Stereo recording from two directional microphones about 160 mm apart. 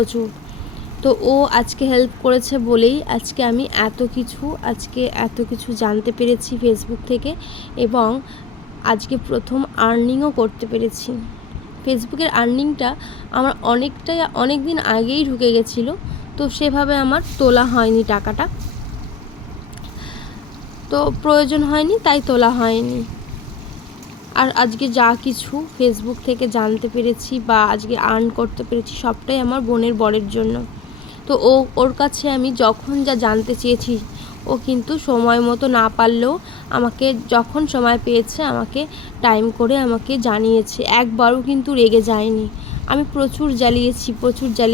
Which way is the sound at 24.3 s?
35° left (ahead or behind).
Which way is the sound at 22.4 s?
30° left (ahead or behind).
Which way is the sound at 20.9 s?
30° left (ahead or behind).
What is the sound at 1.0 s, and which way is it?
Speech, 35° left (ahead or behind).